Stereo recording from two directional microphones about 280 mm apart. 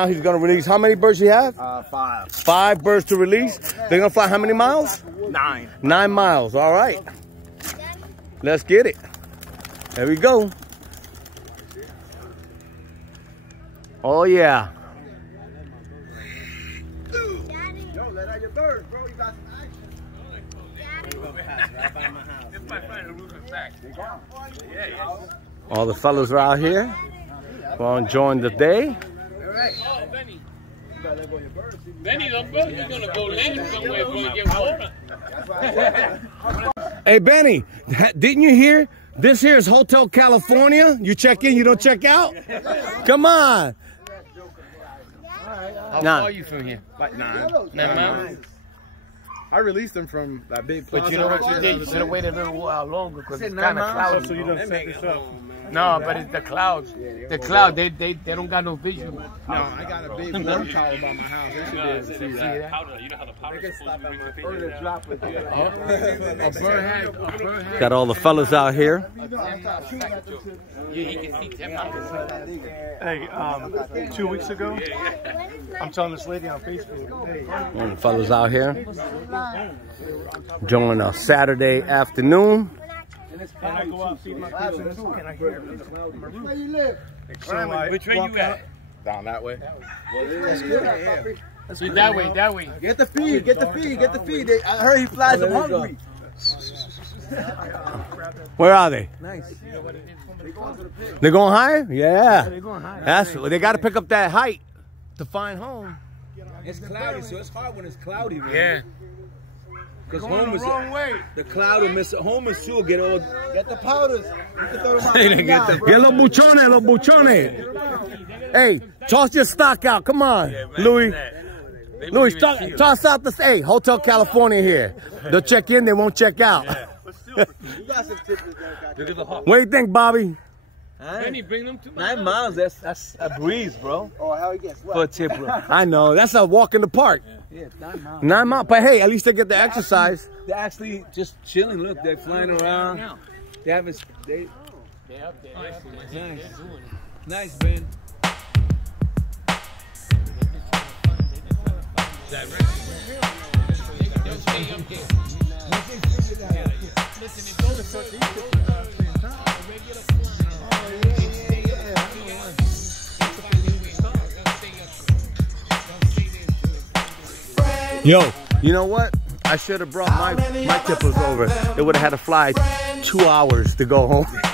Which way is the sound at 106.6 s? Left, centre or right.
Right.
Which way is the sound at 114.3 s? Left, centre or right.
Left.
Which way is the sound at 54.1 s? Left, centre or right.
Left.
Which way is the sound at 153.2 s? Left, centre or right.
Centre.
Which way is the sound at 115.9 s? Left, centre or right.
Right.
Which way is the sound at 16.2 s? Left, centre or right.
Left.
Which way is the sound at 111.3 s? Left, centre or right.
Right.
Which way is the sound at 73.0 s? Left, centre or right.
Centre.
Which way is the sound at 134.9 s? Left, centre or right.
Centre.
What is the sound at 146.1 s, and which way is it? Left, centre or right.
Speech, right.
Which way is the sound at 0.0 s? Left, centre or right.
Centre.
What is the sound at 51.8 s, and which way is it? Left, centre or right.
Speech, centre.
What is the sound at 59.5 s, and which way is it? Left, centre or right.
Speech, left.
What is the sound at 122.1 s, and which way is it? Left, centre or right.
Speech, centre.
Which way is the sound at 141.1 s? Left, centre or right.
Left.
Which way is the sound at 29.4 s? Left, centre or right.
Left.